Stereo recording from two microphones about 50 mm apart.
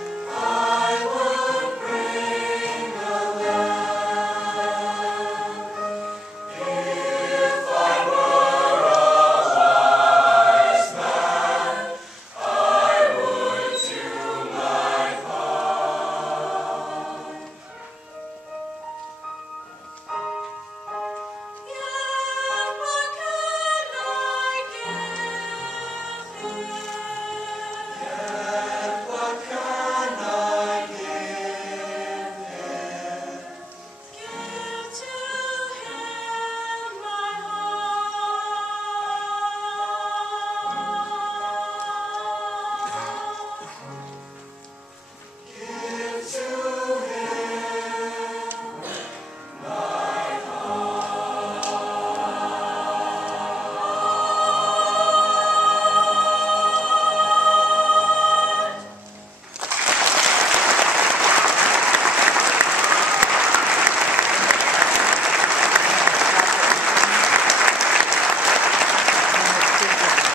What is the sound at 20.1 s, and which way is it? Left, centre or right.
Tick-tock, centre.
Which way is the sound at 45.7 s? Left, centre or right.
Centre.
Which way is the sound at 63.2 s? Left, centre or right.
Right.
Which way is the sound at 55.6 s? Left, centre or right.
Centre.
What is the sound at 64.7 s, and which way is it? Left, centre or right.
Applause, right.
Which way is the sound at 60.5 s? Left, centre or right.
Right.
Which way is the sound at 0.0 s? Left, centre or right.
Centre.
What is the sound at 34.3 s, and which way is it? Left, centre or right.
Music, centre.